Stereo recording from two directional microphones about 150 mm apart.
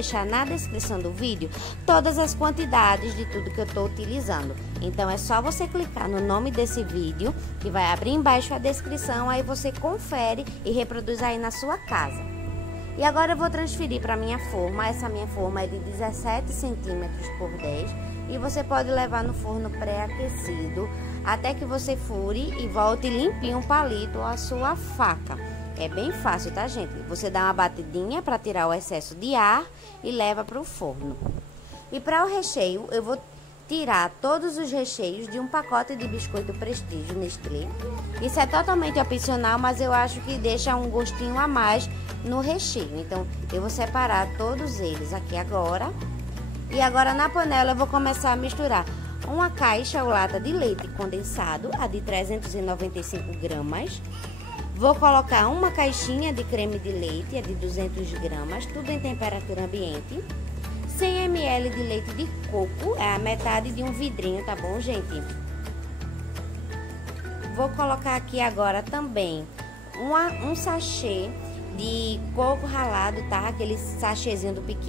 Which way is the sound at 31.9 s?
20° left (ahead or behind).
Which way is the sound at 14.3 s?
25° left (ahead or behind).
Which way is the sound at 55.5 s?
45° left (ahead or behind).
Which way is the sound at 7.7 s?
30° left (ahead or behind).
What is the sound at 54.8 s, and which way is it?
Speech, 55° left (ahead or behind).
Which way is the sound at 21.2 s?
25° left (ahead or behind).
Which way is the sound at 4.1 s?
30° left (ahead or behind).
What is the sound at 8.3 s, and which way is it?
Speech, 45° left (ahead or behind).